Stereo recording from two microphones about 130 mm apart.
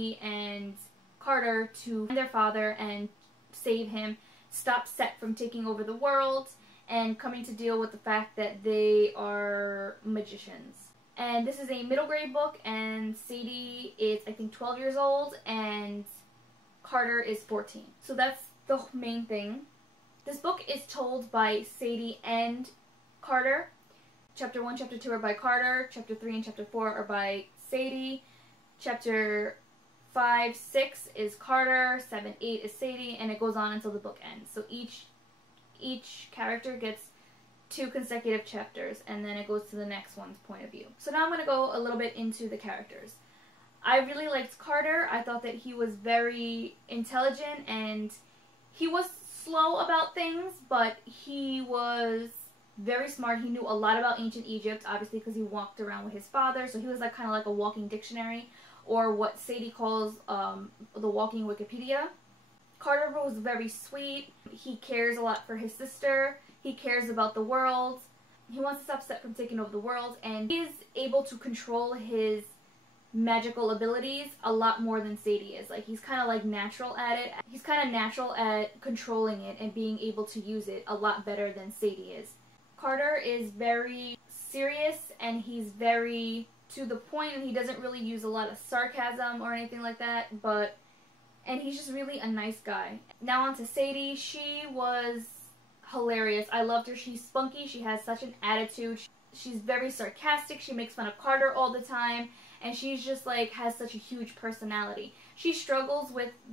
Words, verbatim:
and Carter to find their father and save him, stop Set from taking over the world, and coming to deal with the fact that they are magicians. And this is a middle grade book, and Sadie is, I think, twelve years old, and Carter is fourteen. So that's the main thing. This book is told by Sadie and Carter. Chapter one, Chapter two are by Carter. Chapter three and Chapter four are by Sadie. Chapter five, six is Carter. seven, eight is Sadie, and it goes on until the book ends. So each each character gets two consecutive chapters, and then it goes to the next one's point of view. So now I'm going to go a little bit into the characters. I really liked Carter. I thought that he was very intelligent, and he was slow about things, but he was very smart. He knew a lot about ancient Egypt, obviously because he walked around with his father, so he was like kind of like a walking dictionary, or what Sadie calls um, the walking Wikipedia. Carter was very sweet. He cares a lot for his sister. He cares about the world. He wants to stop Set from taking over the world, and he is able to control his magical abilities a lot more than Sadie is. Like, he's kind of like natural at it. He's kind of natural at controlling it and being able to use it a lot better than Sadie is. Carter is very serious, and he's very to the point, and he doesn't really use a lot of sarcasm or anything like that, but and he's just really a nice guy. Now on to Sadie. She was hilarious. I loved her. She's spunky. She has such an attitude. She's very sarcastic. She makes fun of Carter all the time, and she's just like has such a huge personality. She struggles with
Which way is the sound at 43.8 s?
15° right (ahead or behind).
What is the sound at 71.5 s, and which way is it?
Speech, 5° left (ahead or behind).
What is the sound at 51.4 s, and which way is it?
A woman's voice, 10° right (ahead or behind).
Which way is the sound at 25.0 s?
15° right (ahead or behind).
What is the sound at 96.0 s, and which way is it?
A woman's voice, 15° right (ahead or behind).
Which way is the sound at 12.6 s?
10° right (ahead or behind).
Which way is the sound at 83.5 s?
10° right (ahead or behind).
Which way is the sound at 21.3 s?
10° right (ahead or behind).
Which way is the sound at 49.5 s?
10° right (ahead or behind).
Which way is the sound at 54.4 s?
15° right (ahead or behind).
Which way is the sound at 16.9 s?
15° right (ahead or behind).